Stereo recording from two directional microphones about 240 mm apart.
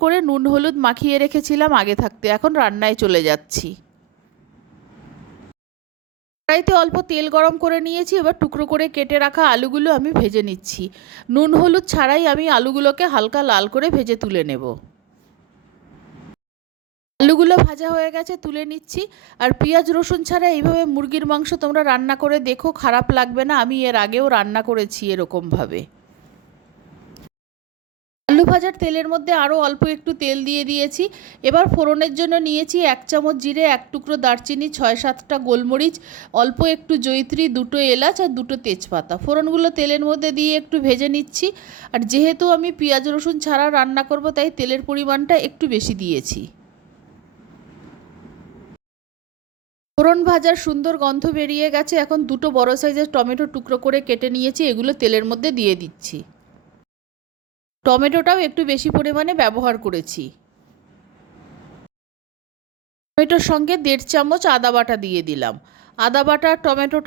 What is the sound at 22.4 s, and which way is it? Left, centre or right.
Speech, right.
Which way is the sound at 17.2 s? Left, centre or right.
Right.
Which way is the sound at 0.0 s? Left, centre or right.
Right.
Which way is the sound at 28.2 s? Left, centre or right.
Right.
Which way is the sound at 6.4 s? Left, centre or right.
Right.